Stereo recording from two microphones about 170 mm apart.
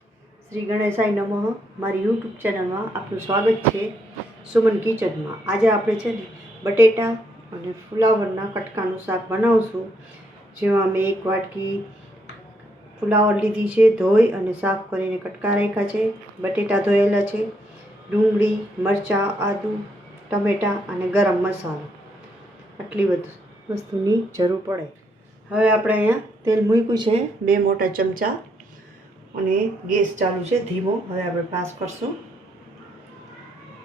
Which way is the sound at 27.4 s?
55° right (ahead or behind).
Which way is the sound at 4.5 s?
10° right (ahead or behind).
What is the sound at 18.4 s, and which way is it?
Speech, 15° right (ahead or behind).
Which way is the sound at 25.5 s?
5° right (ahead or behind).